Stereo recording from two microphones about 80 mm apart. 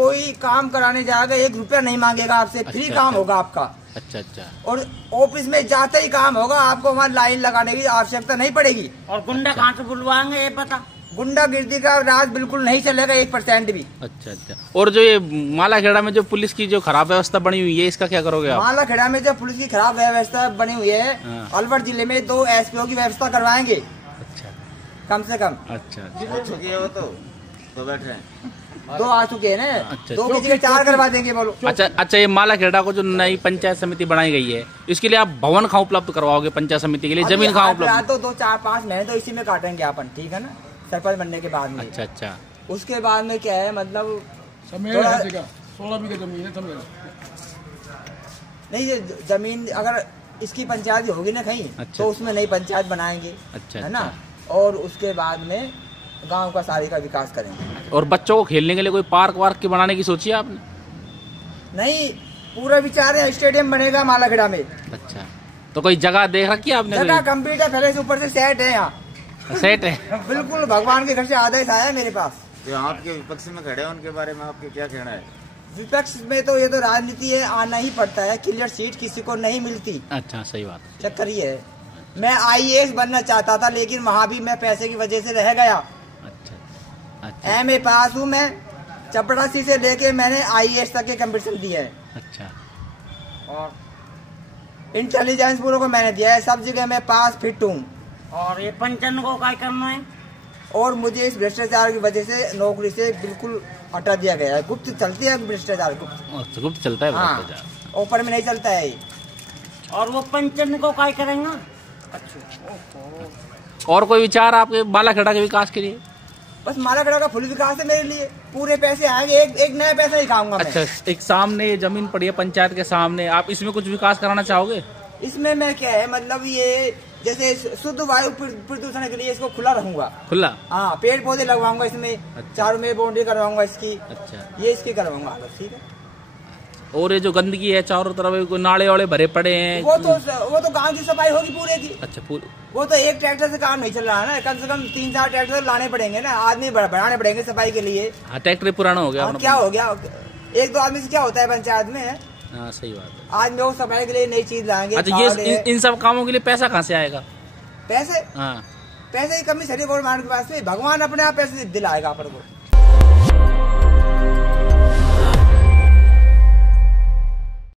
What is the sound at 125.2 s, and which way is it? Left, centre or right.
A man's voice, left.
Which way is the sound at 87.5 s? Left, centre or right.
Left.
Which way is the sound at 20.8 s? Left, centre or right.
Left.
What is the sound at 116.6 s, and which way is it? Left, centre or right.
A man's voice, left.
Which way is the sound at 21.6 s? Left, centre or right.
Left.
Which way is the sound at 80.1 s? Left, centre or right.
Centre.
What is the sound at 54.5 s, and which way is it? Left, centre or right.
Speech, left.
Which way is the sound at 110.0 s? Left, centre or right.
Left.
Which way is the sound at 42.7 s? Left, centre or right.
Left.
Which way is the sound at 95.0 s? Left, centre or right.
Left.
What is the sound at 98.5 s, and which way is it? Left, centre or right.
Speech, left.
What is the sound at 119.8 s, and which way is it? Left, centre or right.
A man's voice, left.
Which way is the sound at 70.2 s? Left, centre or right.
Left.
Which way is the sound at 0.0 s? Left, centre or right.
Left.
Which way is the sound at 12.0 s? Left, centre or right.
Left.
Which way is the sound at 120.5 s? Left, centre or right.
Centre.